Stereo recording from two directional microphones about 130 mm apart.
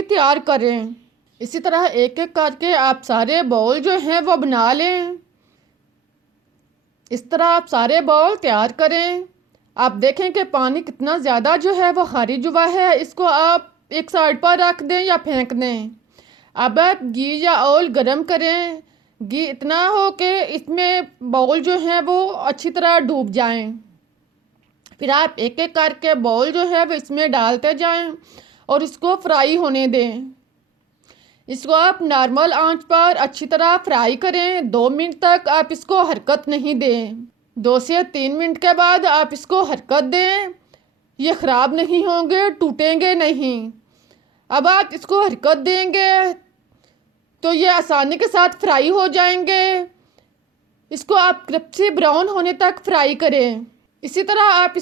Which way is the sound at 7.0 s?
30° right (ahead or behind).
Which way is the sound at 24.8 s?
35° right (ahead or behind).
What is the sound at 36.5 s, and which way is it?
A woman's voice, 35° right (ahead or behind).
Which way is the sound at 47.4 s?
35° right (ahead or behind).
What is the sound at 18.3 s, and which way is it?
A woman's voice, 35° right (ahead or behind).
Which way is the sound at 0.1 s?
40° right (ahead or behind).